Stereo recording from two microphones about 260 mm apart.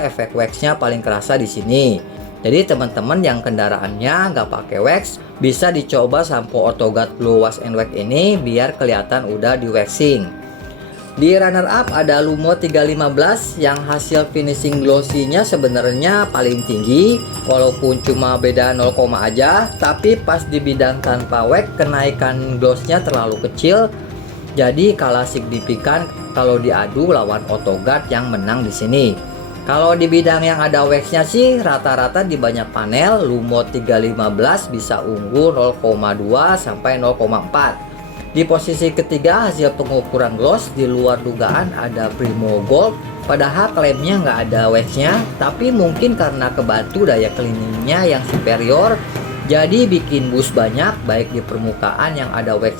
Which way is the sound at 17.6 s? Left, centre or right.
Left.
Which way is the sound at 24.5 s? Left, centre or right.
Left.